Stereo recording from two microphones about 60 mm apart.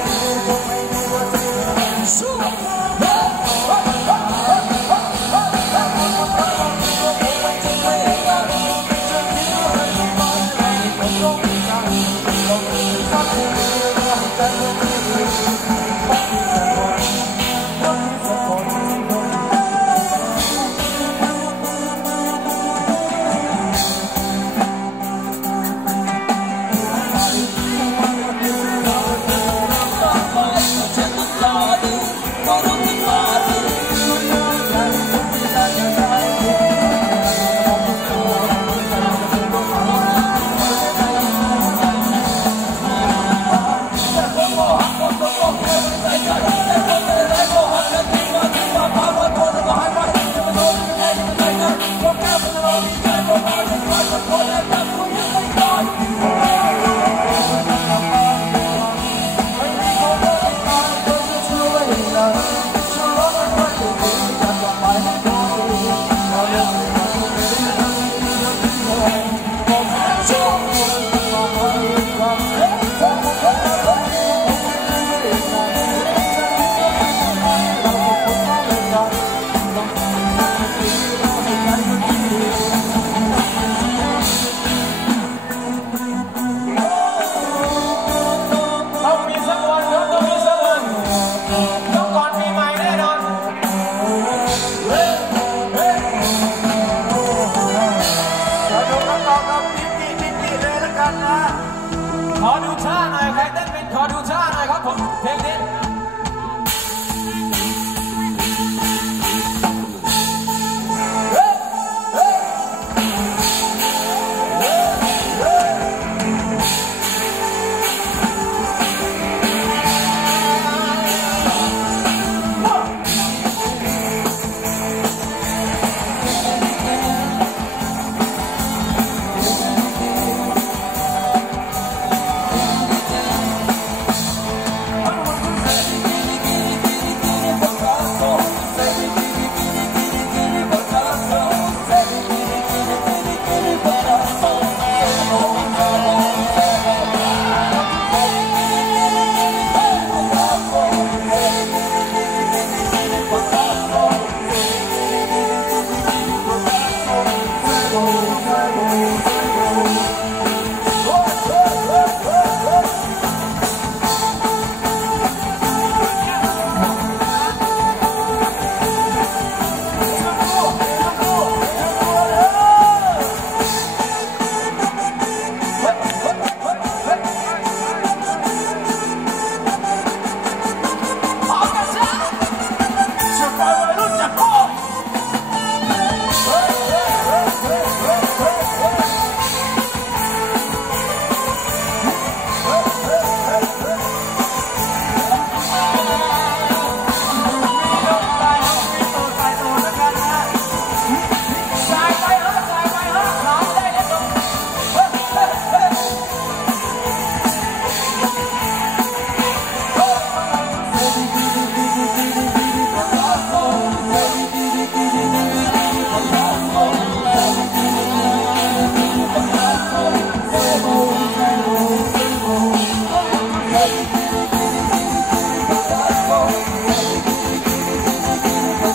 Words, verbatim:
ขอดูท่าหน่อยใครเต้นเป็นขอดูท่าหน่อยครับผมเพลงนี้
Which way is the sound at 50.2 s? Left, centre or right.
Left.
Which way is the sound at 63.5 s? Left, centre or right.
Left.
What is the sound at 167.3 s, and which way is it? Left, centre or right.
Music, left.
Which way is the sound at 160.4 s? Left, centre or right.
Left.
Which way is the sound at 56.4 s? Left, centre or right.
Left.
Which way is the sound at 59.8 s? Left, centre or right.
Left.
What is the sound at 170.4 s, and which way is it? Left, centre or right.
Music, left.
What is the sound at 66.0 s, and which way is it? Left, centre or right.
Music, left.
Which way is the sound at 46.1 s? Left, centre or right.
Left.